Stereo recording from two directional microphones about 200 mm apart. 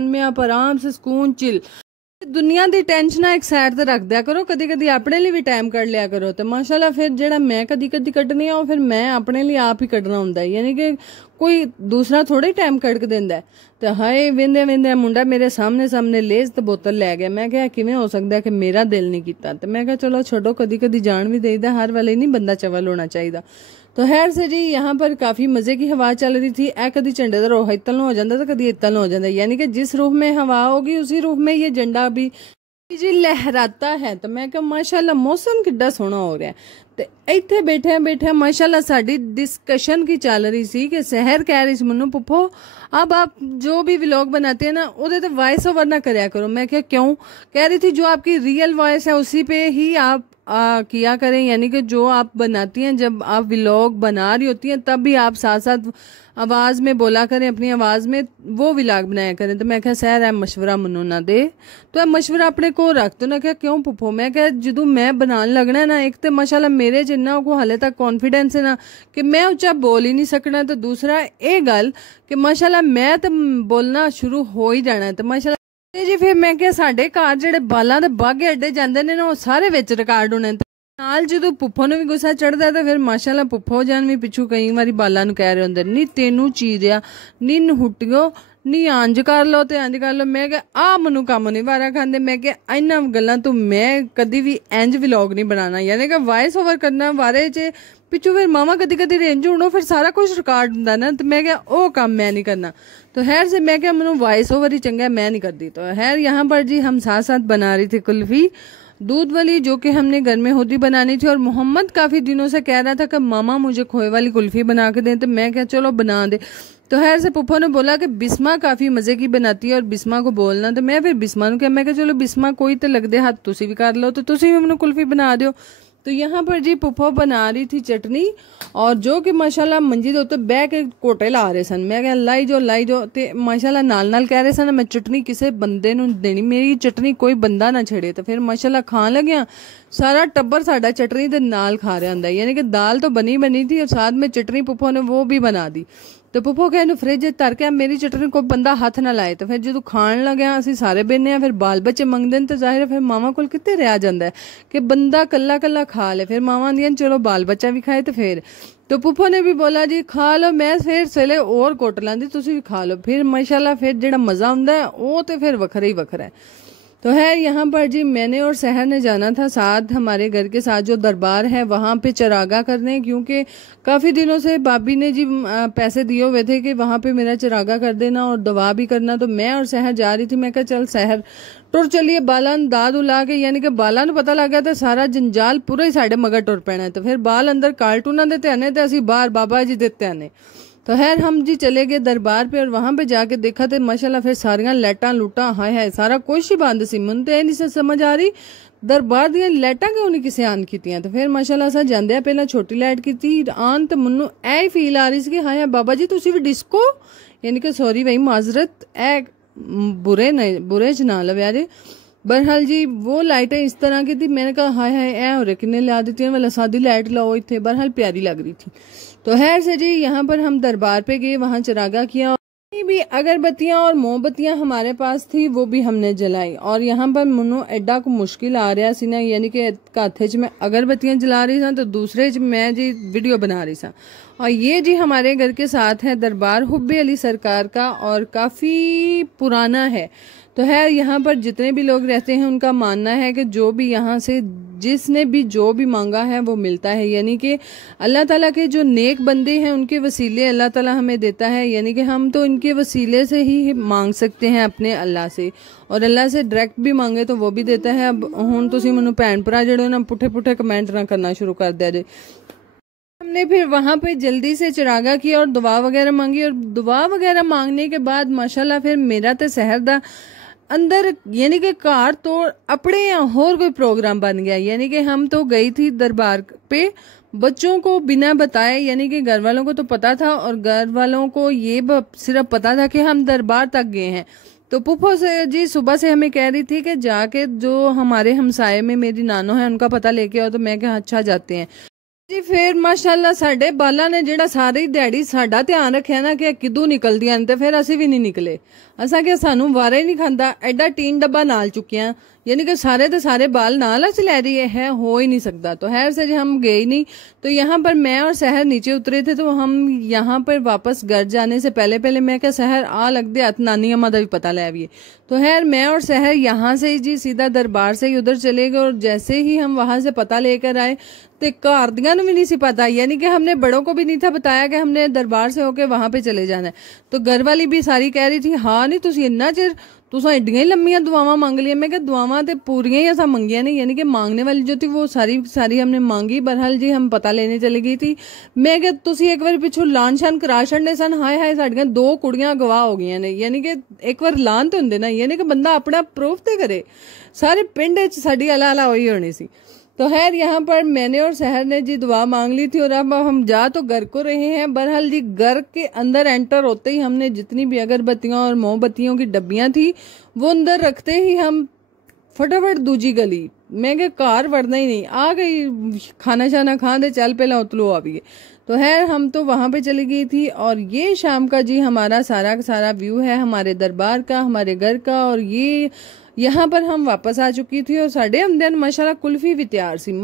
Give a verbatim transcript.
में आप आराम से सुकून चिल दुनिया दी टेंशन एक साइड ते रख दिया करो, कदी कदी अपने लिए भी टाइम कढ लिया करो। तो माशाल्लाह फिर जेड़ा मैं कदी कदी कढनी आ फिर मैं अपने लिए आप ही कढना हुंदा है, यानी कि कोई दूसरा थोड़े टाइम कढ के देंदा है। तो हाय वेंदे वेंदे मुंडा मेरे सामने सामने लेज ते बोतल लै गया। मैं कहा किवें हो सकदा है कि मेरा दिल नहीं कीता। तो मैं कहा चलो छोड़ो, कदी कदी जान भी देईदा, हर वाले नहीं बंदा चवल होना चाहिए। तो खैर से जी यहाँ पर काफी मजे की हवा चल रही थी। ए कदी झंडे का रुख इतल हो जाता तो कदी इतल हो जाता, यानी कि जिस रुख में हवा होगी उसी रुख में ये झंडा भी जी लहराता है। तो मैं कहा माशाल्लाह मौसम किड्डा सोहना हो रहा है। तो इत्थे बैठे बैठे माशाल्लाह साडी डिस्कशन की चल रही सी कि सहर कह रही सी मन्नू पुप्पो अब आप जो भी व्लॉग बनाते हैं ना उधर तो वॉइस ओवर ना करया करो। मैं क्या क्यों? कह रही थी जो आपकी रियल वॉइस है उसी पे ही आप आ, किया करें, यानी कि जो आप बनाती हैं जब आप व्लॉग बना रही होती हैं तब भी आप साथ साथ आवाज में बोला करें, अपनी आवाज में वो व्लॉग बनाया करें। तो मैं क्या सर है मशवरा मनो ना दे, तो मशवरा अपने को रख दो ना। क्या क्यों पुप्पो? मैं क्या जो मैं बनाने लगना है ना, एक तो माशाल्लाह मेरे जिन्ना को हाले तक कॉन्फिडेंस है ना कि मैं उच्चा बोल ही नहीं सकना, तो दूसरा ये गल कि माशाल्लाह मैं तो बोलना शुरू हो ही जाना है। तो माशाल्लाह जी फिर मैं क्या साडे घर जेडे बालां दे बागे अड्डे जांदे ने ना वो सारे विच रिकॉर्ड होने। नाल जो पुप्पो ने भी गुस्सा चढ़दा है तो फिर माशाल्लाह पुप्पो जान भी पिछू कई बारी बालां नूं कह रहे होंदे नी तेनू चीरिया नी नहुटियो नी अंज कर लो ते अंज कर लो। मैं क्या आ मनु काम नहीं वारा खांदे। मैं क्या इन्हां गल्लां तो मैं कदी भी इंज व्लॉग नहीं बनाना, यानी कि वॉइस ओवर करना वारे च पिछू फिर मामा कदी कदी रेंज होना फिर सारा कुछ रिकॉर्ड होंदा ना। तो मैं क्या ओ काम मैं नहीं करना। तो खैर से मैं क्या मनु वॉइस ओवर ही चंगा मैं नहीं करती। तो खैर यहाँ पर जी हम साथ साथ बना रही थी कुल्फी दूध वाली, जो कि हमने घर में होती बनानी थी। और मोहम्मद काफी दिनों से कह रहा था कि मामा मुझे खोए वाली कुल्फी बना के दें। तो मैं क्या चलो बना दे। तो खैर से पुप्पो ने बोला कि बिस्मा काफी मजे की बनाती है और बिस्मा को बोलना। तो मैं फिर बिस्मा को क्या मैं क्या चलो बिस्मा कोई तो लगदे हाथ तुसी भी कर लो, तो तुसी भी मैंने कुल्फी बना दो। तो यहाँ पर जी पुप्पो बना रही थी चटनी, और जो कि माशाल्लाह मंजी दे उत्ते बह के कोटे ला रहे सन। मैं क्या लाई जो लाई जो ते माशाल्लाह नाल नाल कह रहे सन मैं चटनी किसी बंदे नूं देनी, मेरी चटनी कोई बंदा ना छेड़े। तो फिर माशाल्लाह खान लगे, सारा टब्बर साडा चटनी दे नाल खा रहा हुंदा, यानी कि दाल तो बनी बनी थी और साथ में चटनी पुप्पो ने वो भी बना दी। तो पुप्पो कहे फ्रिज तर के मेरी चटनी को बंदा हाथ ना लाए। तो फिर जो खान लगे असं सारे बेने फिर बाल बच्चे मंगते हैं, तो जाहिर है फिर मामा को कितने रहा जाता है कि बंदा कला कला खा ले। फिर मामा आंदियां चलो बाल बच्चा भी खाए। तो फिर तो पुप्पो ने भी बोला जी खा लो, मैं फिर सवेले और कोट लाँदी तुसी भी खा लो। फिर माशाल्लाह फिर जो मजा हुंदा है वो तो फिर वखरा ही वखरा है। तो है यहाँ पर जी मैंने और सहर ने जाना था साथ हमारे घर के साथ जो दरबार है वहाँ पे चरागा करने, क्योंकि काफ़ी दिनों से भाभी ने जी पैसे दिए हुए थे कि वहाँ पे मेरा चरागा कर देना और दवा भी करना। तो मैं और सहर जा रही थी। मैं कहा चल सहर टुर चलिए बालन दाद उला के, यानी कि बालां नूं पता लग गया तो सारा जंजाल पूरा ही साढ़े मगर टुर पैना है। तो फिर बाल अंदर कार्टूना दे ध्याने तो असीं बाहर बाबा जी दे ध्याने। तो खैर हम जी चले गए दरबार पे और वहां पे जाके देखा तो माशाल्लाह फिर सारियां लाइटां लुटां हाय हाय सारा कुछ ही बंद सी। मन तो नहीं समझ आ रही दरबार दियां लाइटां क्यों नहीं किसी आन कीतियां। तो फिर माशाल्लाह असां जांदे पहला छोटी लाइट की आन तो मैनू ऐ फील आ रही सी कि हाय बाबा जी तुसी भी डिस्को यानी कि सॉरी भाई माजरत ए बुरे नहीं बुरे च ना लव्या जे। बहरहाल जी वो लाइटें इस तरह की थी, मैंने कहा हाय हाय ऐ हो रहे किन्ने ला देती हैं वाला सादी लाइट लाओ इतने। बहरहाल प्यारी लग रही थी। तो खैर से जी यहाँ पर हम दरबार पे गए, वहां चरागा किया भी अगरबत्तियां और मोमबत्तियां हमारे पास थी वो भी हमने जलाई। और यहाँ पर मुन्नो एडा को मुश्किल आ रहा सी ना, यानी कि हाथे च मैं अगरबत्तियां जला रही था तो दूसरे च मैं जी वीडियो बना रही था। और ये जी हमारे घर के साथ है दरबार हुब्बे अली सरकार का और काफी पुराना है। तो है यहाँ पर जितने भी लोग रहते हैं उनका मानना है कि जो भी यहाँ से जिसने भी जो भी मांगा है वो मिलता है, यानी कि अल्लाह ताला के जो नेक बंदे हैं उनके वसीले अल्लाह ताला हमें देता है, यानी कि हम तो इनके वसीले से ही मांग सकते हैं अपने अल्लाह से, और अल्लाह से डायरेक्ट भी मांगे तो वो भी देता है। अब हुण तुसीं मैनूं भैन भरा जिहड़े ना पुठे पुठे कमेंट ना करना शुरू कर दिया जे। हमने फिर वहां पे जल्दी से चरागा किया और दुआ वगैरह मांगी, और दुआ वगैरह मांगने के बाद माशाल्लाह फिर मेरा तो सहर दा अंदर यानी कि कार तो अपने होर कोई प्रोग्राम बन गया। यानी कि हम तो गई थी दरबार पे बच्चों को बिना बताए, यानी कि घर वालों को तो पता था और घर वालों को ये सिर्फ पता था कि हम दरबार तक गए हैं। तो पुप्पो से जी सुबह से हमें कह रही थी कि जाके जो हमारे हमसाये में मेरी नानो है उनका पता लेके आओ। तो मैं कहा अच्छा जाते हैं जी। फिर माशाल्लाह साडे बाला ने जेड़ा सारी दिहाड़ी साडा ध्यान रखिया ना कि किदू निकलदियां ते फिर असी भी नहीं निकले। असा कि सानू वारा ही नहीं खांदा, एडा टीन डब्बा नाल चुकिया, यानी कि सारे तो सारे बाल नाल अच लै रही है, हो ही नहीं सकता। तो खैर से हम गए नहीं। तो यहाँ पर मैं और सहर नीचे उतरे थे, तो हम यहाँ पर वापस घर जाने से पहले पहले मैं क्या सहर आ लग दे हथ नानी अम्मा का भी पता लै आइए। तो खैर मैं और सहर यहाँ से जी सीधा दरबार से ही उधर चले गए, और जैसे ही हम वहां से पता लेकर आए तो घर दियां भी नहीं सी पता, यानी कि हमने बड़ों को भी नहीं था बताया कि हमने दरबार से होके वहां पे चले जाना है। तो घर वाली भी सारी कह रही थी हाँ नहीं तुसी इन्ना चिर तुसा एडियां ही लम्मियां दुआवां मांग लिया। मैं क्या दुआवां तो पूरियां ही असा मंगिया नहीं, यानी कि मांगने वाली जो थी वो सारी सारी हमने मांगी। बहरहाल जी हम पता लेने चली गई थी। मैं क्या तुसी एक बार पिछू लान शान करा छड़ने सन, हाय हाय साडियां दो कुड़ियां गवाह हो गई ने, यानी कि एक बार लान तो हुंदे ना, यानी कि बंदा अपना प्रूफ तो करे। सारे पिंड च साडी अला अला होई होनी सी। तो खैर यहाँ पर मैंने और सहर ने जी दुआ मांग ली थी, और अब हम जा तो घर को रहे हैं। बहरहाल जी घर के अंदर एंटर होते ही हमने जितनी भी अगरबत्तियां और मोमबत्तियों की डब्बियां थी वो अंदर रखते ही हम फटाफट दूजी गली, मैं क्या कार वरना ही नहीं, आ गई खाना शाना खा दे चल पहला उतलो आ गए। तो खैर हम तो वहां पे चली गई थी। और ये शाम का जी हमारा सारा का सारा व्यू है हमारे दरबार का, हमारे घर का। और ये यहाँ पर हम वापस आ चुकी थी और साढ़े आमदन माशाल्लाह कुल्फी भी तैयार सी।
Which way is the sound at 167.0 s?
40° right (ahead or behind).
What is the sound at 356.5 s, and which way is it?
Speech, 35° right (ahead or behind).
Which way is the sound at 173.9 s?
40° right (ahead or behind).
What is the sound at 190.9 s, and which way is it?
Speech, 40° right (ahead or behind).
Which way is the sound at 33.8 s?
25° right (ahead or behind).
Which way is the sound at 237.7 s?
35° right (ahead or behind).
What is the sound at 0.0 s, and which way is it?
Speech, 30° right (ahead or behind).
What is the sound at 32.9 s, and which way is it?
A woman's voice, 45° right (ahead or behind).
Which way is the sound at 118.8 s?
55° right (ahead or behind).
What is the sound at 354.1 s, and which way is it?
Speech, 30° right (ahead or behind).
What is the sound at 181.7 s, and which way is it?
A woman's voice, 35° right (ahead or behind).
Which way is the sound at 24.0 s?
30° right (ahead or behind).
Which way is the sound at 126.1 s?
35° right (ahead or behind).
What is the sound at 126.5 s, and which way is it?
Speech, 55° right (ahead or behind).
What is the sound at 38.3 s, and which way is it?
A woman's voice, 50° right (ahead or behind).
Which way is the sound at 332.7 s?
45° right (ahead or behind).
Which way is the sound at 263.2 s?
45° right (ahead or behind).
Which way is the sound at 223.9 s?
20° right (ahead or behind).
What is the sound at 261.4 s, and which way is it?
Speech, 35° right (ahead or behind).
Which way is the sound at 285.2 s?
45° right (ahead or behind).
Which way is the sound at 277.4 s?
40° right (ahead or behind).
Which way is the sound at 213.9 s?
35° right (ahead or behind).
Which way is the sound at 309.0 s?
40° right (ahead or behind).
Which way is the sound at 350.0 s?
30° right (ahead or behind).